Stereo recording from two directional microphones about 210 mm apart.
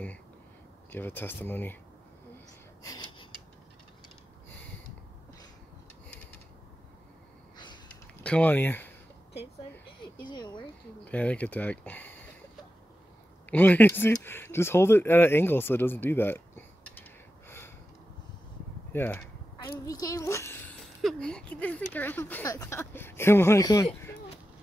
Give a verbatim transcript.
give a testimony. Come on, Ian. It's like isn't working. Panic attack. What do you see? Just hold it at an angle so it doesn't do that. Yeah. I became weak. This is like a grandpa. Come on, come on.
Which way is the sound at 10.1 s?
20° left (ahead or behind).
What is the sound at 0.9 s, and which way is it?
Speech, 10° left (ahead or behind).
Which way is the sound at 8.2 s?
5° left (ahead or behind).